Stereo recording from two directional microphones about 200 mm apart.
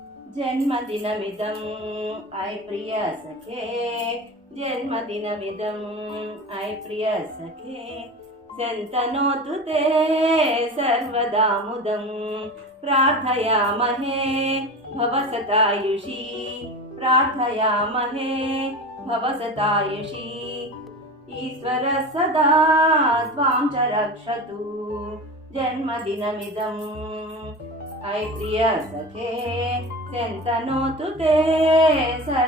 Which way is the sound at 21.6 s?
30° right (ahead or behind).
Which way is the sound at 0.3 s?
30° right (ahead or behind).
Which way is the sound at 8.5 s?
30° right (ahead or behind).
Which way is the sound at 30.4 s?
30° right (ahead or behind).